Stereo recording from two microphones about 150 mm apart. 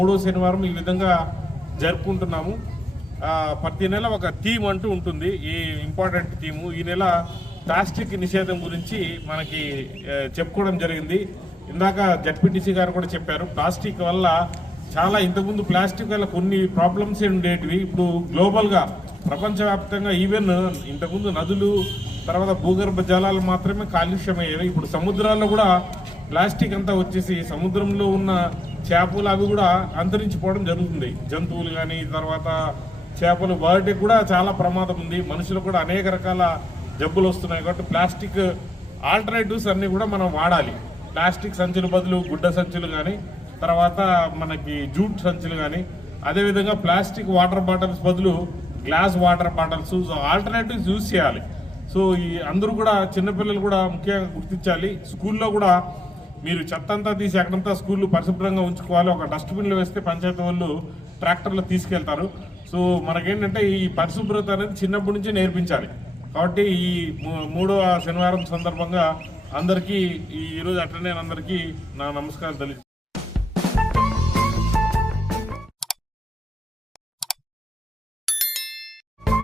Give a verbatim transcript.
మూడో శనివారం ఈ విధంగా జరుపుకుంటున్నాము. ప్రతి నెల ఒక థీమ్ అంటూ ఉంటుంది, ఈ ఇంపార్టెంట్ థీము. ఈ నెల ప్లాస్టిక్ నిషేధం గురించి మనకి చెప్పుకోవడం జరిగింది. ఇందాక జడ్పీటీసీ గారు కూడా చెప్పారు, ప్లాస్టిక్ వల్ల చాలా ఇంతకుముందు ప్లాస్టిక్ వల్ల కొన్ని ప్రాబ్లమ్స్ ఉండేటివి. ఇప్పుడు గ్లోబల్గా ప్రపంచవ్యాప్తంగా ఈవెన్ ఇంతకుముందు నదులు తర్వాత భూగర్భ జలాలు మాత్రమే కాలుష్యమయ్యేవి. ఇప్పుడు సముద్రాల్లో కూడా ప్లాస్టిక్ అంతా వచ్చేసి సముద్రంలో ఉన్న చేపలు అవి కూడా అంతరించిపోవడం జరుగుతుంది. జంతువులు కానీ తర్వాత చేపలు వాటికి కూడా చాలా ప్రమాదం ఉంది. మనుషులకు కూడా అనేక రకాల జబ్బులు వస్తున్నాయి. కాబట్టి ప్లాస్టిక్ ఆల్టర్నేటివ్స్ అన్నీ కూడా మనం వాడాలి. ప్లాస్టిక్ సంచుల బదులు గుడ్డ సంచులు కానీ తర్వాత మనకి జూట్ సంచులు కానీ, అదేవిధంగా ప్లాస్టిక్ వాటర్ బాటిల్స్ బదులు glass water bottles alternatives use చేయాలి. సో ఈ అందరూ కూడా చిన్నపిల్లలు కూడా ముఖ్యంగా గుర్తించాలి. స్కూల్లో కూడా మీరు చెత్త అంతా తీసి ఎక్కడంతా స్కూళ్ళు పరిశుభ్రంగా ఉంచుకోవాలి. ఒక డస్ట్బిన్లో వేస్తే పంచాయతీ వాళ్ళు ట్రాక్టర్లో తీసుకెళ్తారు. సో మనకేంటంటే ఈ పరిశుభ్రత అనేది చిన్నప్పటి నుంచి నేర్పించాలి. కాబట్టి ఈ మూడవ శనివారం సందర్భంగా అందరికీ ఈరోజు అట్లనే అందరికీ నా నమస్కారం తెలియజేస్తాను.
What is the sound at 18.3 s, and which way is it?
A man's voice, centre (ahead or behind).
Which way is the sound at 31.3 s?
5° left (ahead or behind).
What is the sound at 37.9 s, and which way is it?
A man's voice, centre (ahead or behind).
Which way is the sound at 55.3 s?
5° left (ahead or behind).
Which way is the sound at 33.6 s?
10° left (ahead or behind).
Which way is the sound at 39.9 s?
5° left (ahead or behind).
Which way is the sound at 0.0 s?
5° left (ahead or behind).